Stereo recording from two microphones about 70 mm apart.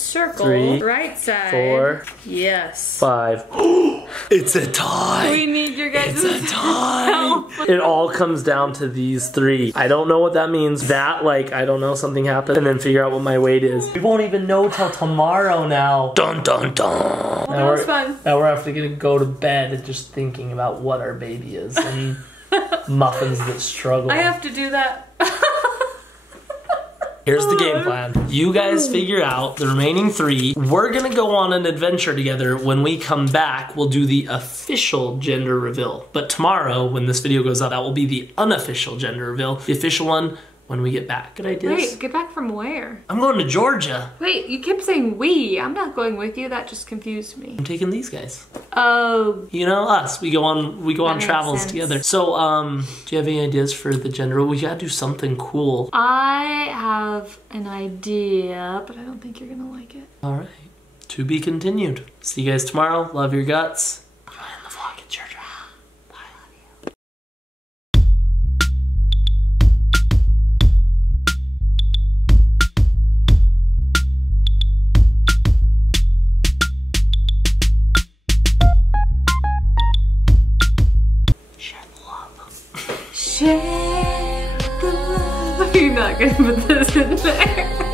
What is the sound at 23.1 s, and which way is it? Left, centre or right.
Speech, right.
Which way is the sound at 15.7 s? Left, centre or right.
Centre.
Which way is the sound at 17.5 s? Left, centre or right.
Right.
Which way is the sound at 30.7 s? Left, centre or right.
Centre.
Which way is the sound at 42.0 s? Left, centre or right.
Centre.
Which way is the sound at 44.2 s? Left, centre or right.
Centre.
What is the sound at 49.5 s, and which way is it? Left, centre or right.
Speech, centre.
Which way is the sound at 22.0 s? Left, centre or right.
Right.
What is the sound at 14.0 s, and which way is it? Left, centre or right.
Speech, centre.